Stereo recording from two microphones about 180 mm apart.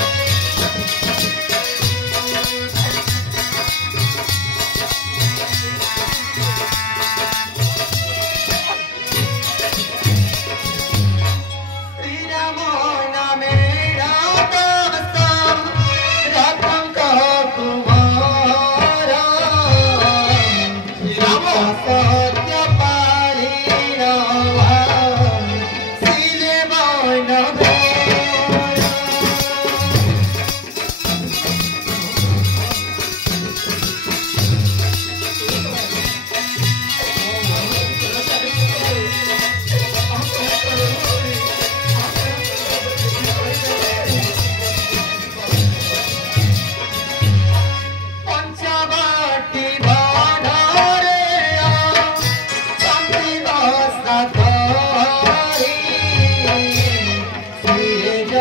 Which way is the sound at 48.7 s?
25° left (ahead or behind).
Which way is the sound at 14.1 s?
15° left (ahead or behind).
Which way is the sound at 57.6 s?
25° left (ahead or behind).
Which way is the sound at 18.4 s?
50° left (ahead or behind).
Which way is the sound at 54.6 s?
25° left (ahead or behind).